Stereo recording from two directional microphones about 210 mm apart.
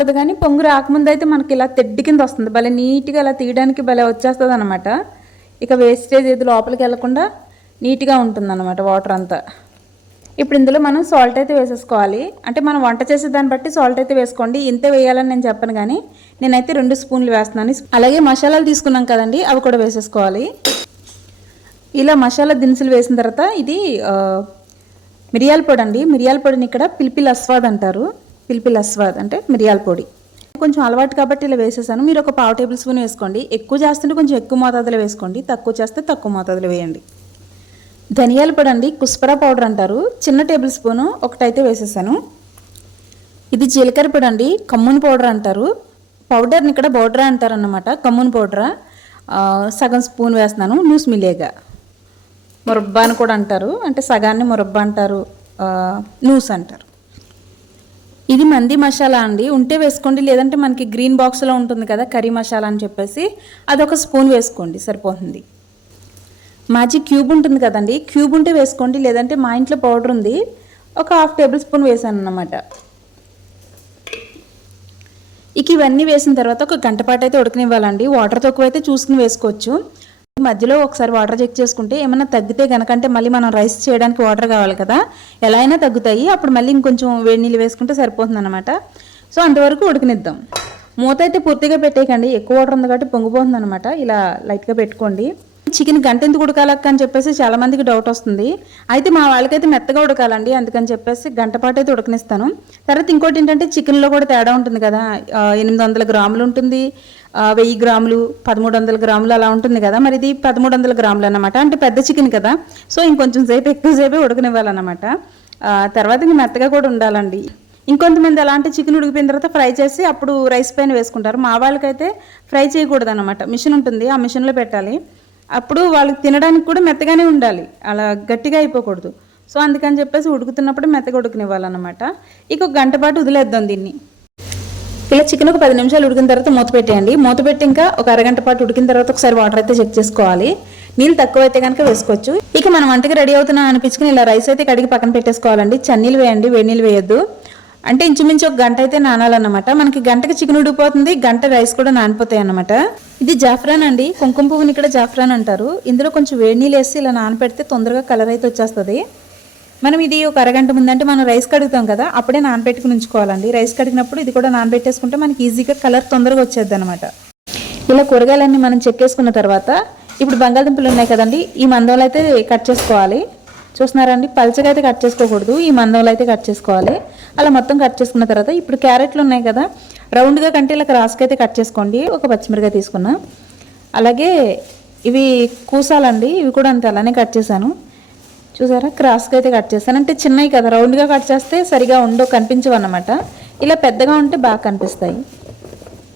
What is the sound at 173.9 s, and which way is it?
Speech, 10° right (ahead or behind).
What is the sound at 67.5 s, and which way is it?
A woman's voice, 10° right (ahead or behind).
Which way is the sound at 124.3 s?
20° right (ahead or behind).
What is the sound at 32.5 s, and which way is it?
A woman's voice, 20° right (ahead or behind).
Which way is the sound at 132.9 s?
20° right (ahead or behind).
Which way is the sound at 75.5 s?
15° right (ahead or behind).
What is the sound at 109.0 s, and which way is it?
A woman's voice, 25° right (ahead or behind).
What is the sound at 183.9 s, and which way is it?
A woman's voice, 10° right (ahead or behind).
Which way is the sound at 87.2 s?
25° right (ahead or behind).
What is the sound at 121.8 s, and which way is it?
A woman's voice, 10° right (ahead or behind).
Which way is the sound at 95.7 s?
25° right (ahead or behind).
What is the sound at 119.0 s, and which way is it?
A woman's voice, 20° right (ahead or behind).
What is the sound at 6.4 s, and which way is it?
A woman's voice, 20° left (ahead or behind).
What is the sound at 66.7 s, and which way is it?
A woman's voice, 25° right (ahead or behind).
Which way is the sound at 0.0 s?
25° left (ahead or behind).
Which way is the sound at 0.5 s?
Centre (ahead or behind).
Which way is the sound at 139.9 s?
35° right (ahead or behind).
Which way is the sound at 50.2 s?
20° right (ahead or behind).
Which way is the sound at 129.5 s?
15° right (ahead or behind).